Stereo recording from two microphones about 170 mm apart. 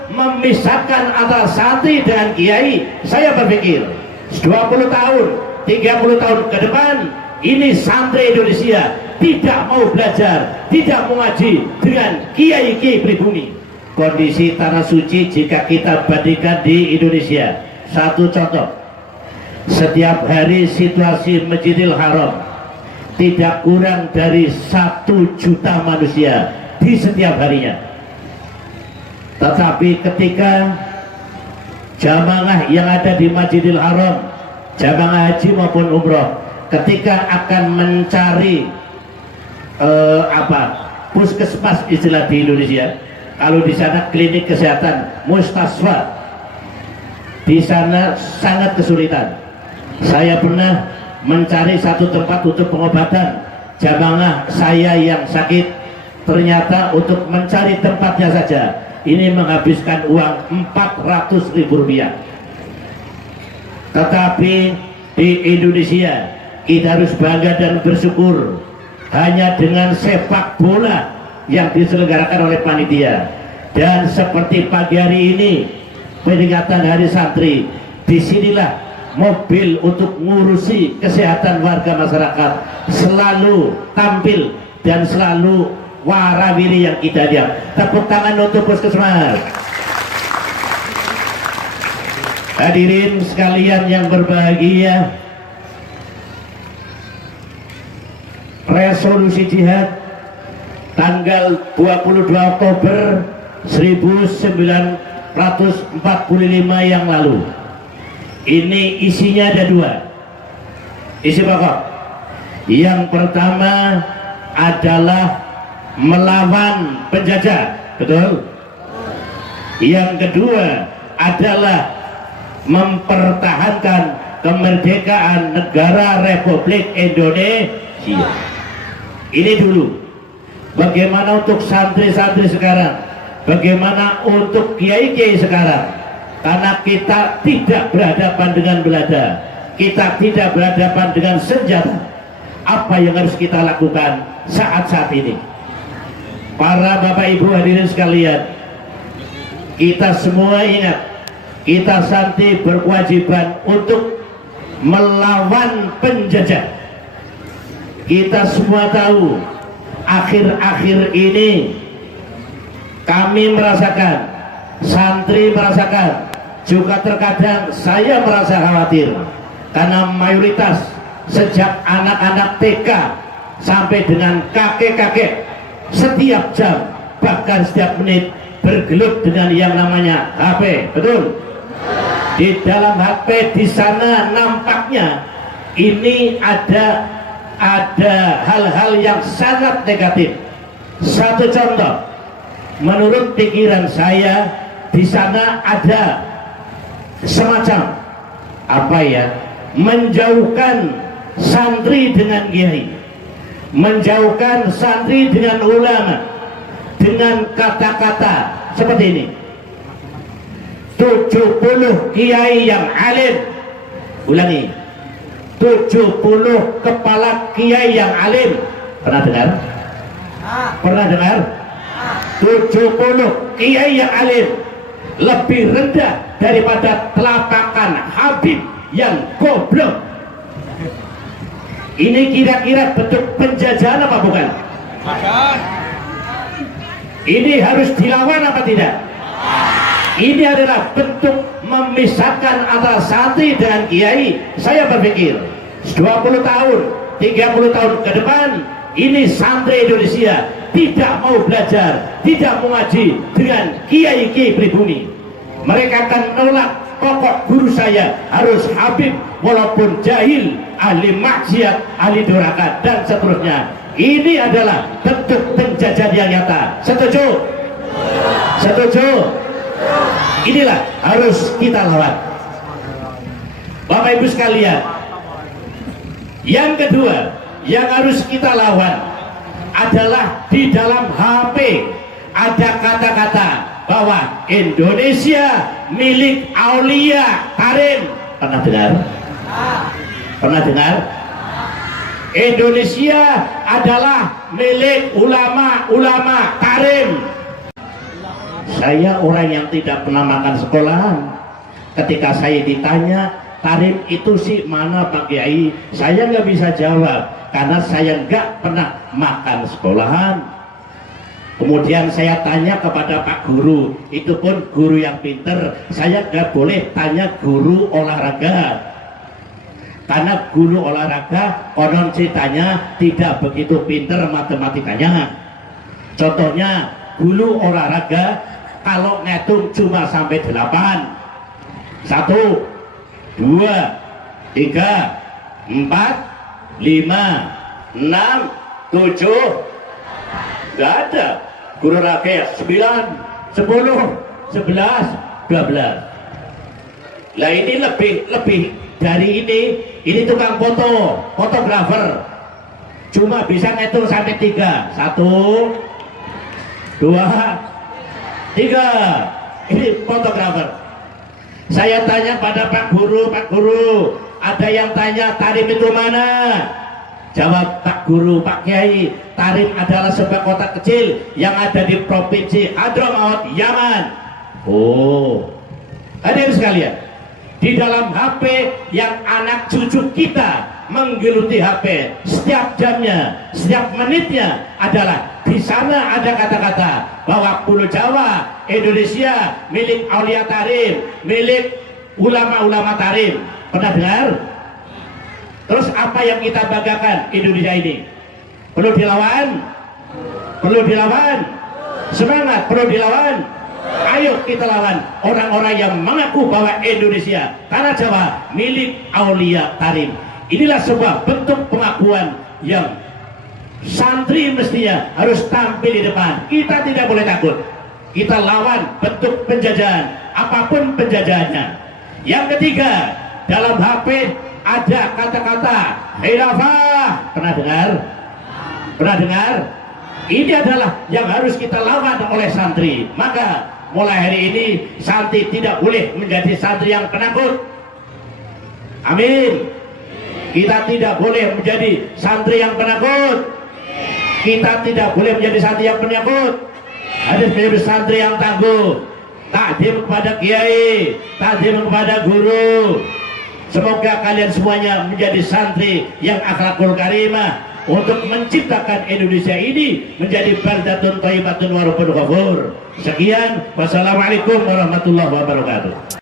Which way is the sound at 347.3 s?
55° right (ahead or behind).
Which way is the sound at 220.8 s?
55° right (ahead or behind).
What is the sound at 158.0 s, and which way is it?
A man's voice, 55° right (ahead or behind).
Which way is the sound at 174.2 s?
55° right (ahead or behind).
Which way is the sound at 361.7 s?
55° right (ahead or behind).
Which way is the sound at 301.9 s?
55° right (ahead or behind).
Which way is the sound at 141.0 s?
55° right (ahead or behind).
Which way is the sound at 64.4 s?
55° right (ahead or behind).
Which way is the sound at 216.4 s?
55° right (ahead or behind).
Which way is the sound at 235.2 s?
Centre (ahead or behind).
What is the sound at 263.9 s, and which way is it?
A man's voice, 55° right (ahead or behind).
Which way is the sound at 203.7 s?
55° right (ahead or behind).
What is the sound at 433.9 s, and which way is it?
A man's voice, 55° right (ahead or behind).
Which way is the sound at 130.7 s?
55° right (ahead or behind).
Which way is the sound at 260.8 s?
55° right (ahead or behind).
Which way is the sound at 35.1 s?
55° right (ahead or behind).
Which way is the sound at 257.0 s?
55° right (ahead or behind).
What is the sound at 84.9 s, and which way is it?
A man's voice, 55° right (ahead or behind).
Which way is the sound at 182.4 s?
55° right (ahead or behind).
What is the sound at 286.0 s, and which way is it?
A man's voice, 55° right (ahead or behind).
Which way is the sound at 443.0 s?
55° right (ahead or behind).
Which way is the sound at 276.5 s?
55° right (ahead or behind).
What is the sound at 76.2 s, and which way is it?
A man's voice, 55° right (ahead or behind).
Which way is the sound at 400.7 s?
55° right (ahead or behind).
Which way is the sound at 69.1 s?
55° right (ahead or behind).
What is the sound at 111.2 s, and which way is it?
A man's voice, 55° right (ahead or behind).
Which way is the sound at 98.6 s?
55° right (ahead or behind).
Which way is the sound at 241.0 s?
55° right (ahead or behind).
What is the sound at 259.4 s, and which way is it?
A man's voice, 55° right (ahead or behind).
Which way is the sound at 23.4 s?
55° right (ahead or behind).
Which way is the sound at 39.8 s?
55° right (ahead or behind).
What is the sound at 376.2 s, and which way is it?
Speech, 55° right (ahead or behind).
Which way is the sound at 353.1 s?
55° right (ahead or behind).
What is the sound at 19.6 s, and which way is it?
A man's voice, 55° right (ahead or behind).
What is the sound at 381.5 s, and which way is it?
A man's voice, 55° right (ahead or behind).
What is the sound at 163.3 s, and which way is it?
Speech, 55° right (ahead or behind).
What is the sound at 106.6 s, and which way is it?
A man's voice, 55° right (ahead or behind).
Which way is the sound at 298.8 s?
55° right (ahead or behind).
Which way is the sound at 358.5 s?
55° right (ahead or behind).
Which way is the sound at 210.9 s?
55° right (ahead or behind).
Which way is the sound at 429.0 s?
55° right (ahead or behind).